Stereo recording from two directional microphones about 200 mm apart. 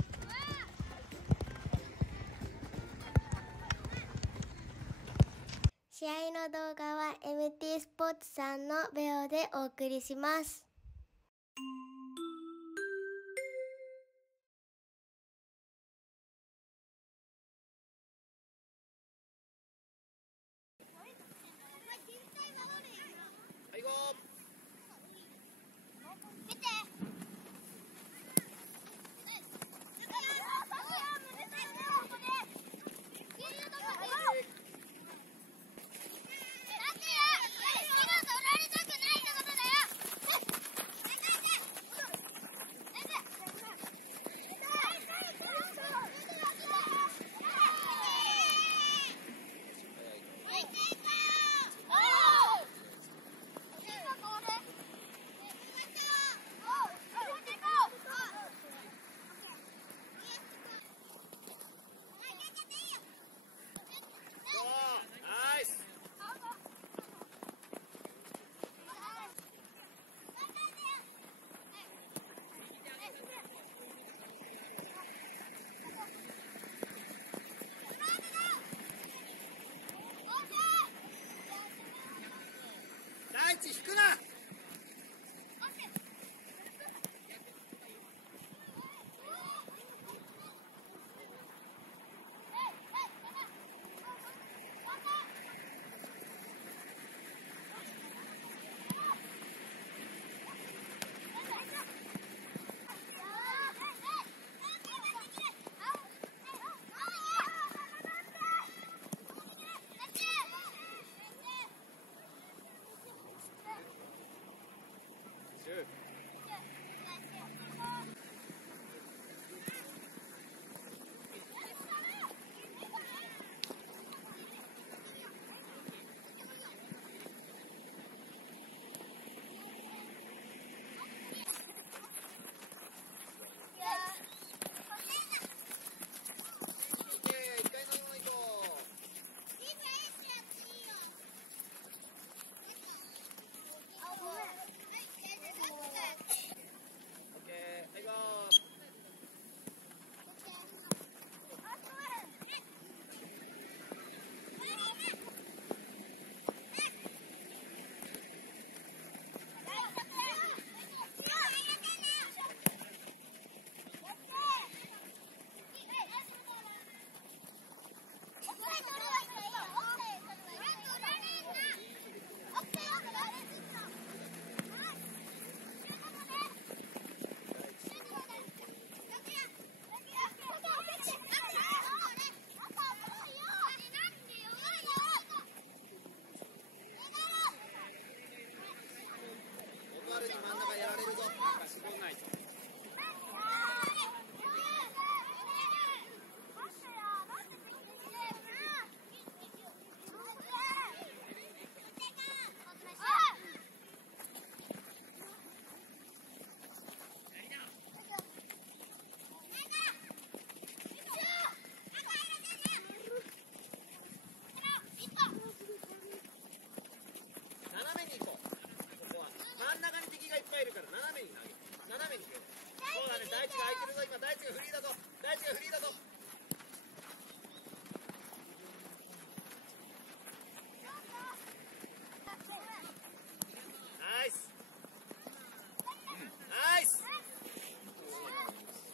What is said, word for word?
試合の動画は エムティー スポーツさんのベオでお送りします。はいゴー。見て。引くな。真ん中やられるぞ。なんか絞んないと。斜めに行こう。ここは真ん中に敵がいっぱいいるから斜めに投げる。斜めに投げる。そうだね。大地が空いてるぞ。今大地がフリーだぞ。大地がフリーだぞ。ナイス。ナイス。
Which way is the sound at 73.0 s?
10° right (ahead or behind).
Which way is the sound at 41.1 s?
40° right (ahead or behind).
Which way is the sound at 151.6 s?
Centre (ahead or behind).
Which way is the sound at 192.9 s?
10° right (ahead or behind).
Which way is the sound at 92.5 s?
30° right (ahead or behind).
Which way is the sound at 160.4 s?
30° left (ahead or behind).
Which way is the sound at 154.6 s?
30° left (ahead or behind).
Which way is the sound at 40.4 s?
Centre (ahead or behind).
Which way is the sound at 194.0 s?
30° right (ahead or behind).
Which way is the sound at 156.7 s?
35° left (ahead or behind).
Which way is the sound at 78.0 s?
35° right (ahead or behind).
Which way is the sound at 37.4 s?
30° right (ahead or behind).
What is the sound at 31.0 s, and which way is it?
Children playing, centre (ahead or behind).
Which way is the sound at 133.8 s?
5° right (ahead or behind).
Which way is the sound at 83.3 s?
55° left (ahead or behind).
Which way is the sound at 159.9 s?
10° left (ahead or behind).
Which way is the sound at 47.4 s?
45° right (ahead or behind).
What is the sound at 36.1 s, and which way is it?
Horse, 50° right (ahead or behind).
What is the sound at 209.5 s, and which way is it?
Children playing, 35° left (ahead or behind).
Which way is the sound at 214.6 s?
30° left (ahead or behind).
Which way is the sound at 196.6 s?
10° right (ahead or behind).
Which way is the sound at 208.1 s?
20° left (ahead or behind).